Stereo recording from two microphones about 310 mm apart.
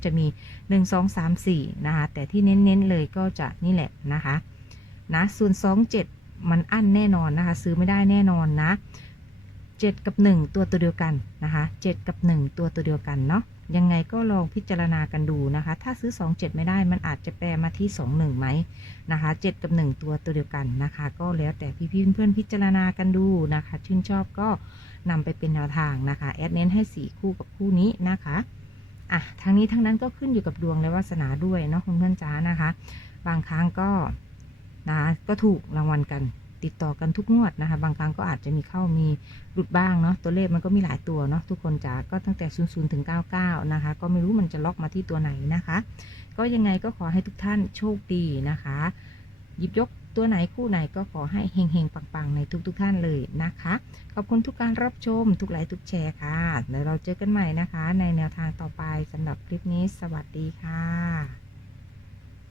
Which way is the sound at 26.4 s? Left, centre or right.
Left.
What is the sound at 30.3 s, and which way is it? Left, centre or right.
Speech, left.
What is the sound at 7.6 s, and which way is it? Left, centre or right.
A woman's voice, centre.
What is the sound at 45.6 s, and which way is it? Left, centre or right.
Speech, centre.